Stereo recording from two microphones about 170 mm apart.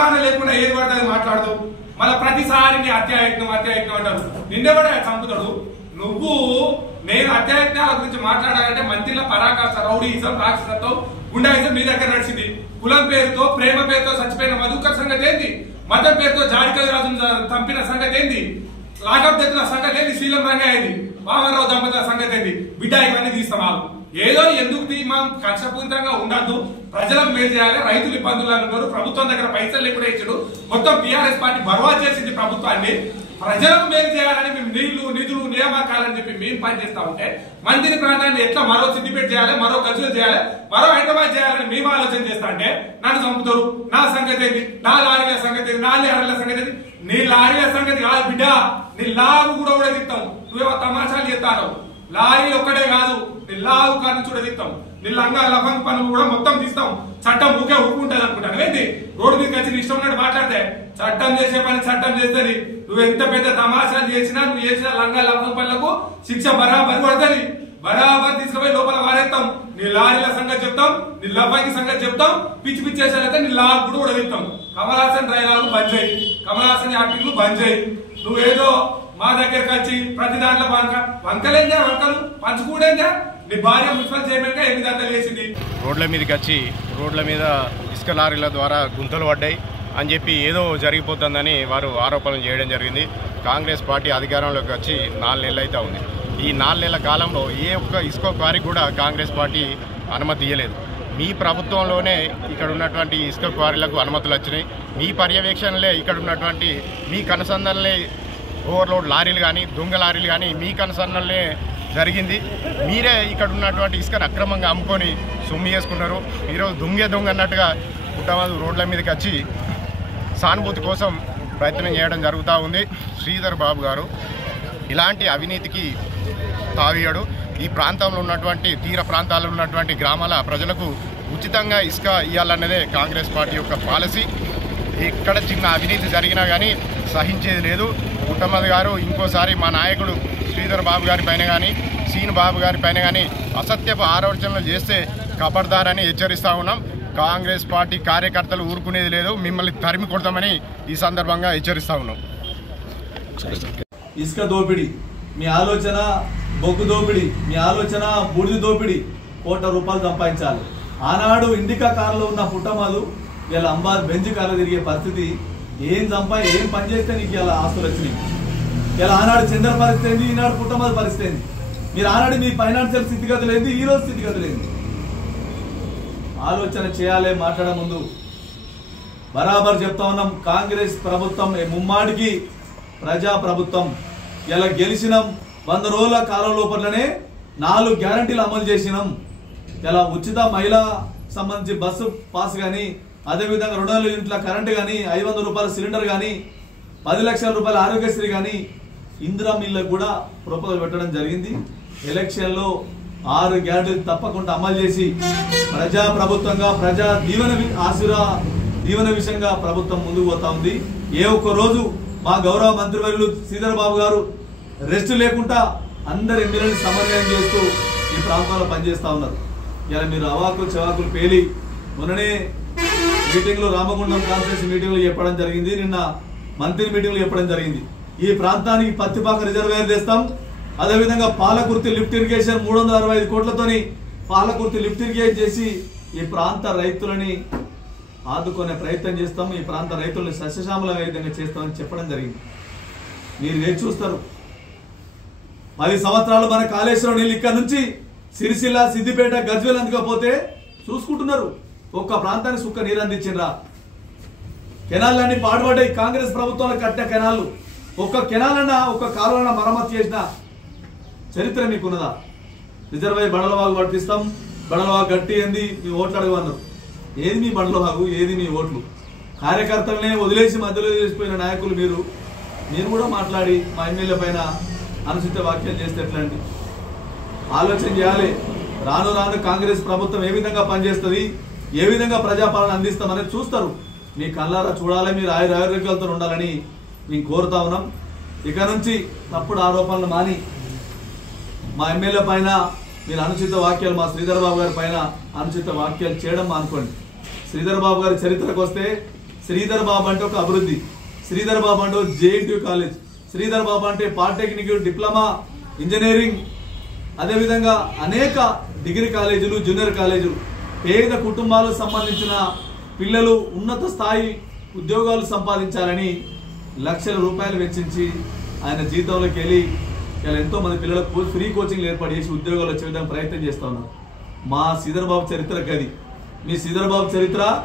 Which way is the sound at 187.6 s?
Centre (ahead or behind).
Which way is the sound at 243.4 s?
5° left (ahead or behind).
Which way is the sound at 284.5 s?
Centre (ahead or behind).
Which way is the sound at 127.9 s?
15° left (ahead or behind).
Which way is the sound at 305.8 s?
Centre (ahead or behind).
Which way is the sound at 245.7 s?
Centre (ahead or behind).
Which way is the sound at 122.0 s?
15° left (ahead or behind).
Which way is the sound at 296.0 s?
Centre (ahead or behind).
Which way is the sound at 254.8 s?
Centre (ahead or behind).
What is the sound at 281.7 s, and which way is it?
A man's voice, 5° left (ahead or behind).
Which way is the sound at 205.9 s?
Centre (ahead or behind).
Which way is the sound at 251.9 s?
5° left (ahead or behind).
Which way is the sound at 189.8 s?
5° left (ahead or behind).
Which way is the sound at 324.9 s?
5° left (ahead or behind).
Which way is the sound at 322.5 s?
5° left (ahead or behind).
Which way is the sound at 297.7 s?
Centre (ahead or behind).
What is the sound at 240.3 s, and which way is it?
A man's voice, 5° left (ahead or behind).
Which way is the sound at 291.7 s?
Centre (ahead or behind).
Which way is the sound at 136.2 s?
10° left (ahead or behind).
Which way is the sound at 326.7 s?
Centre (ahead or behind).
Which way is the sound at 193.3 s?
5° left (ahead or behind).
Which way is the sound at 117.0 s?
5° right (ahead or behind).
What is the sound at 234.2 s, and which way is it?
A man's voice, centre (ahead or behind).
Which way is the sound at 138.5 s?
15° left (ahead or behind).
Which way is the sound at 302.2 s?
Centre (ahead or behind).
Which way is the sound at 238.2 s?
Centre (ahead or behind).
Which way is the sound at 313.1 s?
Centre (ahead or behind).